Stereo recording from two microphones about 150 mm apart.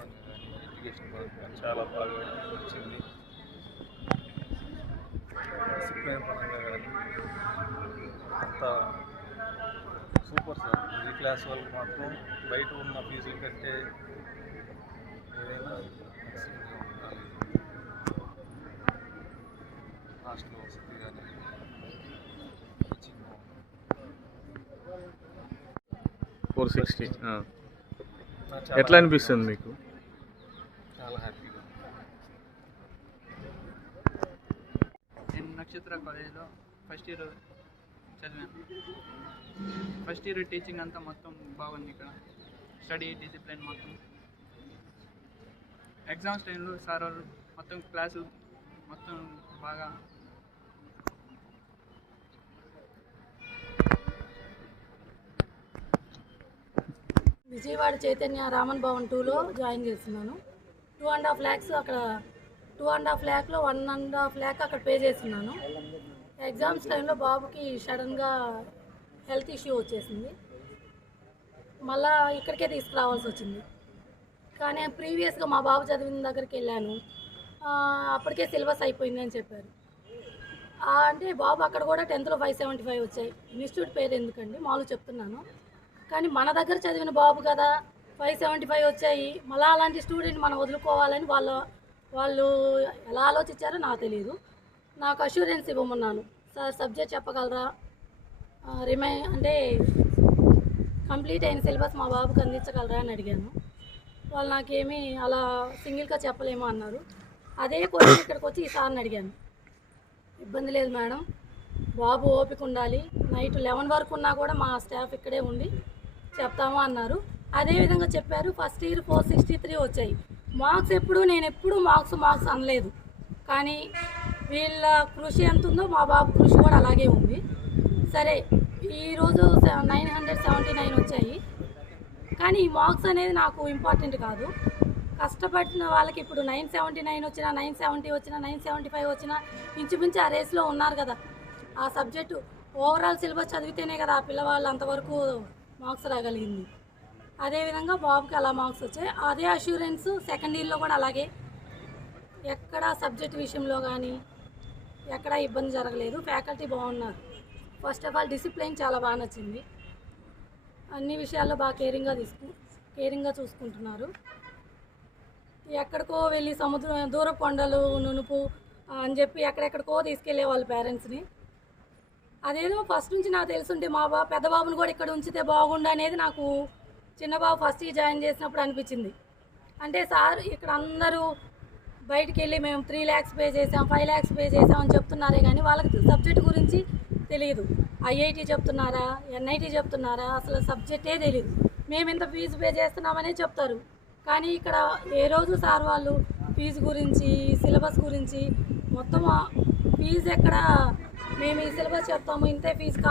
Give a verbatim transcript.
Irrigation పరంగా చాలా బాగా వచ్చింది. స్ప్రే పరంగా కానీ అంతా సూపర్ సార్. మిడిల్ క్లాస్ వాళ్ళకి మాత్రం బయట ఉన్న ఫీజుల కంటే ఏదైనా హాస్టల్ వసతి కానీ ఫోర్ సిక్స్టీ ఎట్లా అనిపిస్తుంది మీకు? చాలా హ్యాపీగా. నేను నక్షత్ర కాలేజ్లో ఫస్ట్ ఇయర్ చదివాను. ఫస్ట్ ఇయర్ టీచింగ్ అంతా మొత్తం బాగుంది. ఇక్కడ స్టడీ డిసిప్లిన్ మొత్తం. ఎగ్జామ్స్ టైంలో సార్ వాళ్ళు మొత్తం క్లాసు మొత్తం బాగా విజయవాడ చైతన్య రామన్ భవన్ టూలో జాయిన్ చేస్తున్నాను. టూ అండ్ హాఫ్ ల్యాక్స్ అక్కడ two and half ల్యాక్లో one and half lakh అక్కడ పే చేస్తున్నాను. ఎగ్జామ్స్ టైంలో బాబుకి సడన్గా హెల్త్ ఇష్యూ వచ్చేసింది. మళ్ళా ఇక్కడికే తీసుకురావాల్సి వచ్చింది. కానీ ప్రీవియస్గా మా బాబు చదివిన దగ్గరికి వెళ్ళాను. అప్పటికే సిలబస్ అయిపోయింది అని చెప్పారు. అంటే బాబు అక్కడ కూడా టెన్త్లో ఫైవ్ సెవెంటీ ఫైవ్ వచ్చాయి. ఇన్స్టిట్యూట్ పేరు ఎందుకండి, మామూలు చెప్తున్నాను. కానీ మన దగ్గర చదివిన బాబు కదా, ఫైవ్ సెవెంటీ ఫైవ్ వచ్చాయి, మళ్ళీ అలాంటి స్టూడెంట్ మనం వదులుకోవాలని వాళ్ళు వాళ్ళు ఎలా ఆలోచించారో నాకు తెలియదు. నాకు అష్యూరెన్స్ ఇవ్వమన్నాను. సార్ సబ్జెక్ట్ చెప్పగలరా, రిమై అంటే కంప్లీట్ అయిన సిలబస్ మా బాబుకి అందించగలరా అని అడిగాను. వాళ్ళు నాకేమీ అలా సింగిల్గా చెప్పలేమో అన్నారు. అదే క్వశ్చన్ ఇక్కడికి వచ్చి ఈ సార్ని అడిగాను. ఇబ్బంది లేదు మేడం, బాబు ఓపిక ఉండాలి, నైట్ లెవెన్ వరకు ఉన్నా కూడా మా స్టాఫ్ ఇక్కడే ఉండి చెప్తాము అన్నారు. అదేవిధంగా చెప్పారు. First year four sixty three వచ్చాయి. మార్క్స్ ఎప్పుడు నేను ఎప్పుడు మార్క్స్ మార్క్స్ అనలేదు. కానీ వీళ్ళ కృషి ఎంత ఉందో మా బాబు కృషి కూడా అలాగే ఉంది. సరే, ఈరోజు నైన్ హండ్రెడ్ సెవెంటీ నైన్ వచ్చాయి. కానీ ఈ మార్క్స్ అనేది నాకు ఇంపార్టెంట్ కాదు. కష్టపడిన వాళ్ళకి ఇప్పుడు నైన్ సెవెంటీ నైన్ వచ్చినా, నైన్ సెవెంటీ వచ్చినా, నైన్ సెవెంటీ ఫైవ్ వచ్చినా ఇంచుమించు ఆ రేస్లో ఉన్నారు కదా. ఆ సబ్జెక్టు ఓవరాల్ సిలబస్ చదివితేనే కదా ఆ పిల్లవాళ్ళు అంతవరకు మార్క్స్ రాగలిగింది. అదేవిధంగా బాబుకి అలా మార్క్స్ వచ్చాయి. అదే అష్యూరెన్స్ సెకండ్ ఇయర్లో కూడా అలాగే. ఎక్కడ సబ్జెక్ట్ విషయంలో కానీ ఎక్కడ ఇబ్బంది జరగలేదు. ఫ్యాకల్టీ బాగున్నారు. ఫస్ట్ ఆఫ్ ఆల్ డిసిప్లిన్ చాలా బాగా నచ్చింది. అన్ని విషయాల్లో బాగా కేరింగ్గా తీసుకు కేరింగ్గా చూసుకుంటున్నారు. ఎక్కడికో వెళ్ళి సముద్రం, దూరపు కొండలు, నునుపు అని చెప్పి ఎక్కడెక్కడికో తీసుకెళ్లే వాళ్ళ పేరెంట్స్ని. అదేదో ఫస్ట్ నుంచి నాకు తెలుసుంటే మా బాబు పెద్ద బాబుని కూడా ఇక్కడ ఉంచితే బాగుండు అనేది నాకు చిన్న బాబు ఫస్ట్ జాయిన్ చేసినప్పుడు అనిపించింది. అంటే సార్ ఇక్కడ అందరూ బయటికి వెళ్ళి మేము త్రీ ల్యాక్స్ పే చేసాం, ఫైవ్ ల్యాక్స్ పే చేసాం అని చెప్తున్నారే కానీ వాళ్ళకి సబ్జెక్ట్ గురించి తెలియదు. ఐఐటి చెప్తున్నారా, ఎన్ఐటి చెప్తున్నారా, అసలు సబ్జెక్టే తెలియదు. మేము ఇంత ఫీజు పే చేస్తున్నామనే చెప్తారు. కానీ ఇక్కడ ఏ రోజు సార్ వాళ్ళు ఫీజు గురించి, సిలబస్ గురించి మొత్తం ఫీజు ఎక్కడ మేము ఈ సిలబస్ చెప్తాము, ఇంతే ఫీజు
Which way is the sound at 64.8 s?
45° left (ahead or behind).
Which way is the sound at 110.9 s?
40° left (ahead or behind).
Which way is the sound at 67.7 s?
40° left (ahead or behind).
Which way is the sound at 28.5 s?
15° left (ahead or behind).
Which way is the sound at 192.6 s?
35° left (ahead or behind).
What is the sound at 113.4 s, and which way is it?
Speech, 5° left (ahead or behind).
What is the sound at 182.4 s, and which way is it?
Speech, 40° left (ahead or behind).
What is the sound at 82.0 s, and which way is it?
A woman's voice, 40° left (ahead or behind).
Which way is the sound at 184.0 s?
35° left (ahead or behind).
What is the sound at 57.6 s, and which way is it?
A woman's voice, 40° left (ahead or behind).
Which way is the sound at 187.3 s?
35° left (ahead or behind).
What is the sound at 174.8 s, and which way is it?
A woman's voice, 35° left (ahead or behind).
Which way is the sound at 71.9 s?
40° left (ahead or behind).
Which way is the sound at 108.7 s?
45° left (ahead or behind).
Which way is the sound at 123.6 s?
40° left (ahead or behind).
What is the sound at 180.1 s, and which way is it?
A woman's voice, 40° left (ahead or behind).